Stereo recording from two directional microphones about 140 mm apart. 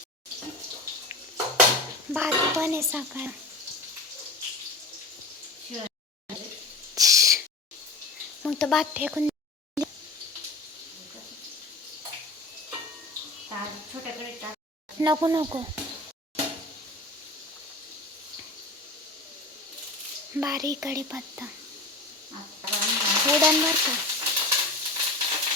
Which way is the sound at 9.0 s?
10° right (ahead or behind).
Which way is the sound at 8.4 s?
5° left (ahead or behind).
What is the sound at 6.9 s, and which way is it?
Owl, 25° right (ahead or behind).